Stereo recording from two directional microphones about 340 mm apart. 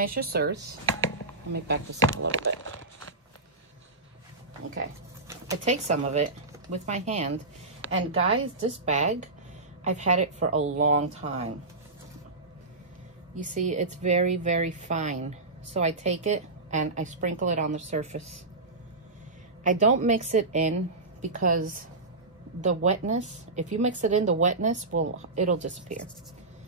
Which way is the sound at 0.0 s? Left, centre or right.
Right.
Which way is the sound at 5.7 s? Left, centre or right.
Centre.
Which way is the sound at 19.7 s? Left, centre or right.
Right.